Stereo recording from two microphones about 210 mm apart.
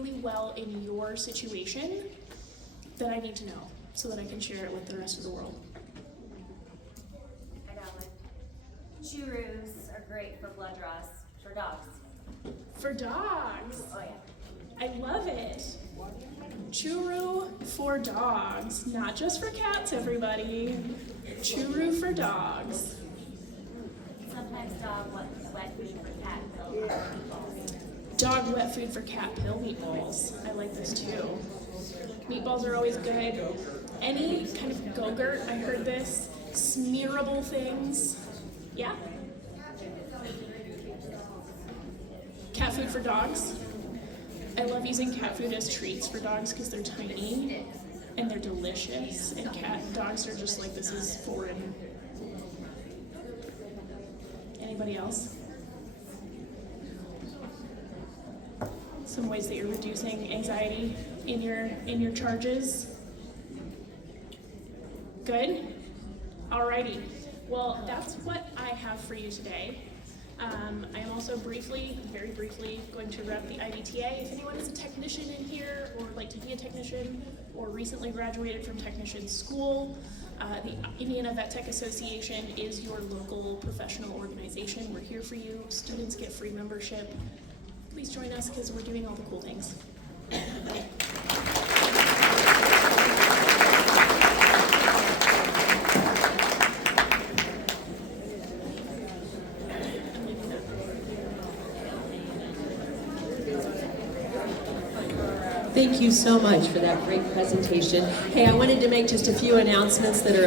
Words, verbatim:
really well in your situation, then I need to know so that I can share it with the rest of the world. I got one. Churros are great for blood draws, for dogs. For dogs? Oh yeah. I love it. Churro for dogs, not just for cats, everybody. Churro for dogs. Sometimes dog wet food for cat pill meatballs. Dog wet food for cat pill meatballs. I like this too. Meatballs are always good. Any kind of Go-Gurt, I heard this. Smearable things. Yeah? Cat food for dogs. I love using cat food as treats for dogs because they're tiny and they're delicious, and cat dogs are just like, this is foreign. Anybody else? Some ways that you're reducing anxiety in your in your charges? Good? Alrighty. Well, that's what I have for you today. Um, I am also briefly, very briefly, going to rep the I B T A. If anyone is a technician in here, or would like to be a technician, or recently graduated from technician school, uh, the Indiana Vet Tech Association is your local professional organization. We're here for you. Students get free membership. Please join us because we're doing all the cool things. Thank you so much for that great presentation. Hey, I wanted to make just a few announcements that are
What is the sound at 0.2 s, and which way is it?
A woman's voice, 65° right (ahead or behind).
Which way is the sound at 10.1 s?
20° left (ahead or behind).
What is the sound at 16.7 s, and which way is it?
A woman's voice, 65° right (ahead or behind).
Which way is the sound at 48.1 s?
65° right (ahead or behind).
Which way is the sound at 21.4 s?
65° right (ahead or behind).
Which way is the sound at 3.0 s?
65° right (ahead or behind).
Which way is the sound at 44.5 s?
65° right (ahead or behind).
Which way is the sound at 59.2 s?
65° right (ahead or behind).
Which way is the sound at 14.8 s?
65° right (ahead or behind).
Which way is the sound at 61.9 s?
65° right (ahead or behind).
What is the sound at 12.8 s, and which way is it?
A woman's voice, 65° right (ahead or behind).